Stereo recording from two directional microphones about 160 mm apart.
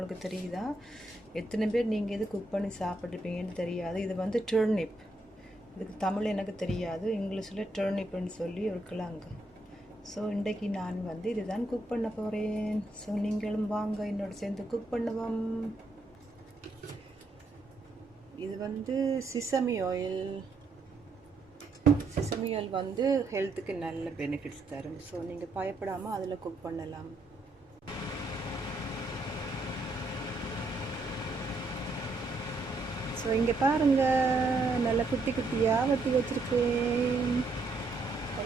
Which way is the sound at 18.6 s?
25° right (ahead or behind).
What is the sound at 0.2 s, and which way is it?
A woman's voice, centre (ahead or behind).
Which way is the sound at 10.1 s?
Centre (ahead or behind).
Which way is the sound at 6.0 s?
5° left (ahead or behind).